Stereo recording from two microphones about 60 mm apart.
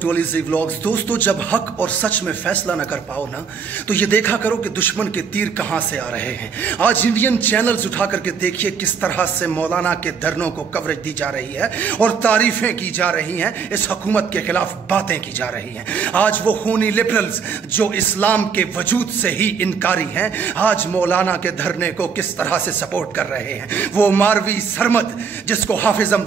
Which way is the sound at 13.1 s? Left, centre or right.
Left.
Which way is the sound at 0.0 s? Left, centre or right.
Left.